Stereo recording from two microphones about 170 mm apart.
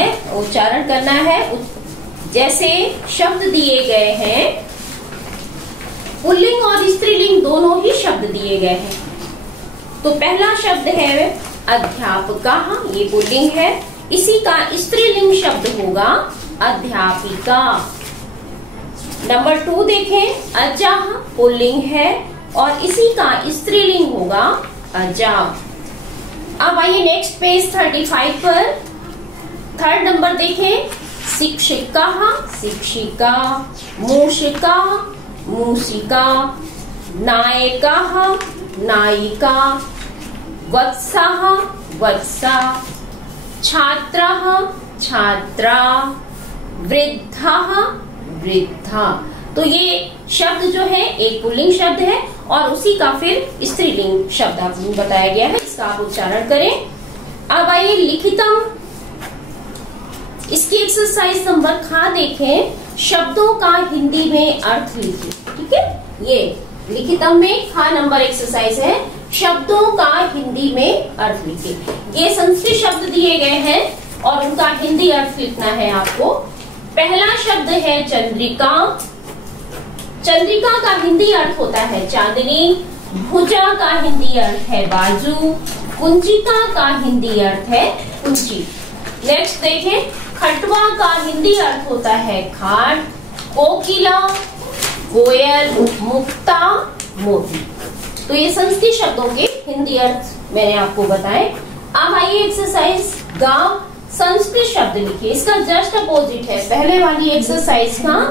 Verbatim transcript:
उच्चारण करना है। जैसे शब्द दिए गए हैं, पुल्लिंग और स्त्रीलिंग दोनों ही शब्द दिए गए हैं। तो पहला शब्द है अध्यापका, ये पुल्लिंग है। इसी का स्त्रीलिंग शब्द होगा अध्यापिका। नंबर टू देखें, अजाह पुल्लिंग है और इसी का स्त्रीलिंग होगा अजा। अब आइए नेक्स्ट पेज थर्टी फाइव पर थर्ड नंबर देखें, शिक्षिका शिक्षिका, मूषिका मूषिका, नायका नायिका, वत्सा वत्सा, छात्रा छात्रा, वृद्धा वृद्धा। तो ये शब्द जो है एक पुल्लिंग शब्द है और उसी का फिर स्त्रीलिंग शब्द आपको बताया गया है, इसका आप उच्चारण करें। अब आइए लिखितम, इसकी एक्सरसाइज नंबर खा देखें, शब्दों का हिंदी में अर्थ लिखिए। ठीक है, ये लिखितम में खा नंबर एक्सरसाइज है, शब्दों का हिंदी में अर्थ लिखिए। ये संस्कृत शब्द दिए गए हैं और उनका हिंदी अर्थ लिखना है आपको। पहला शब्द है चंद्रिका। चंद्रिका का हिंदी अर्थ होता है चांदनी। भुजा का हिंदी अर्थ है बाजू। कुंचिका का हिंदी अर्थ है कुंची। नेक्स्ट देखें, खटवा का हिंदी अर्थ होता है खाट। कोकिला, कोयल, मुक्ता, मोती। तो ये संस्कृत शब्दों के हिंदी अर्थ मैंने आपको बताए। अब आइए एक्सरसाइज गांव, संस्कृत शब्द लिखिए। इसका जस्ट अपोजिट है पहले वाली एक्सरसाइज का।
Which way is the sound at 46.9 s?
15° right (ahead or behind).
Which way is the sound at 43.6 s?
20° right (ahead or behind).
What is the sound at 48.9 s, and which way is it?
A woman's voice, 15° right (ahead or behind).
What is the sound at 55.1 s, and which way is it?
A woman's voice, 20° right (ahead or behind).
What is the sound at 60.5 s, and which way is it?
A woman's voice, 20° right (ahead or behind).